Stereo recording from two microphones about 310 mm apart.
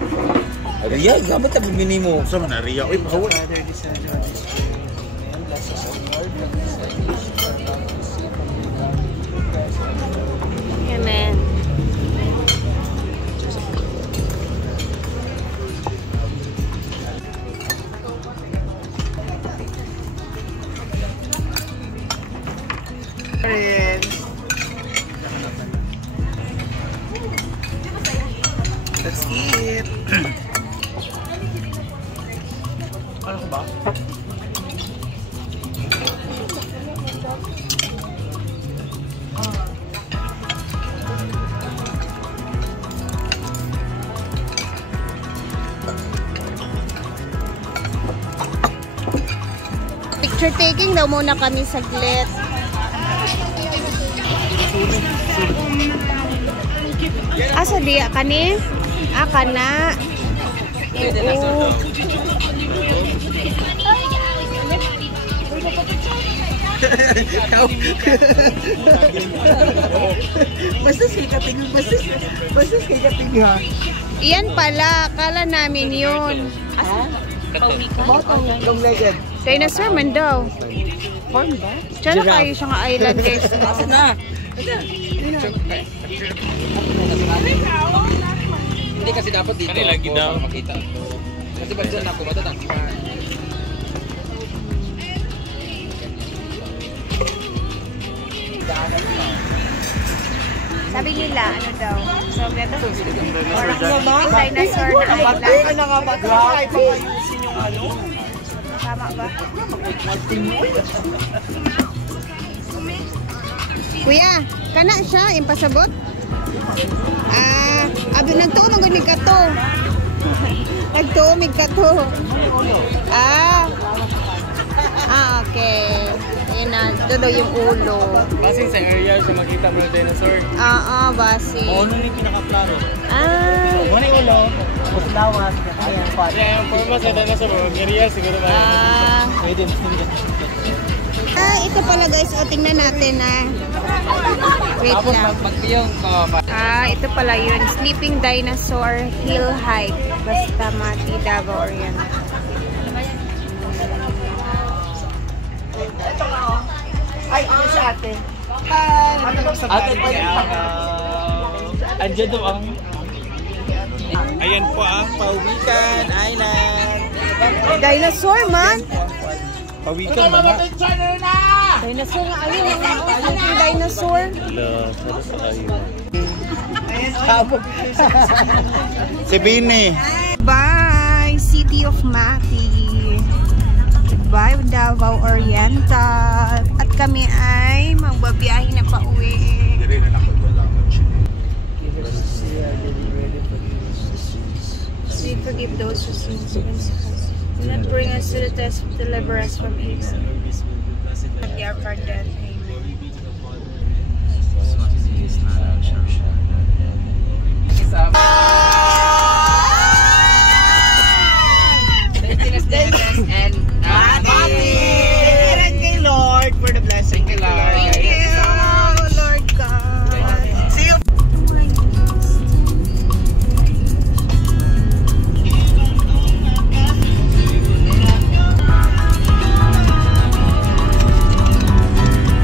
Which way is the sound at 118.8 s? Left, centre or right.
Right.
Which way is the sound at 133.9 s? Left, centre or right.
Left.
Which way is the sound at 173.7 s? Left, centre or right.
Centre.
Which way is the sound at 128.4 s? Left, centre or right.
Right.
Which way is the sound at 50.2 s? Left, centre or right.
Centre.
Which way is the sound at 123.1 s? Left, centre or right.
Centre.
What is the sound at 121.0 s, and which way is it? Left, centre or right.
Speech, centre.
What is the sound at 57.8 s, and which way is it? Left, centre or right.
Speech, centre.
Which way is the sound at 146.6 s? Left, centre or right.
Centre.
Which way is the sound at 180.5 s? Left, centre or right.
Centre.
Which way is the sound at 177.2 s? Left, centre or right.
Left.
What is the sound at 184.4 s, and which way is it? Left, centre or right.
Speech, centre.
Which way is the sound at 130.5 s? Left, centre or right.
Centre.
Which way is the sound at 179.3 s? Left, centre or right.
Right.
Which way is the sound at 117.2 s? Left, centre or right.
Right.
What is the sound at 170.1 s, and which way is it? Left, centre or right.
Speech, right.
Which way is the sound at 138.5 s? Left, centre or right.
Centre.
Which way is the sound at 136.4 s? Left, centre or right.
Centre.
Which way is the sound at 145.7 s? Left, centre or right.
Centre.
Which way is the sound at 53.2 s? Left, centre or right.
Centre.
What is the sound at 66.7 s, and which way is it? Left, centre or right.
Speech, right.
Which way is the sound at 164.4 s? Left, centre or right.
Right.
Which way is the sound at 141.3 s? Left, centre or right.
Centre.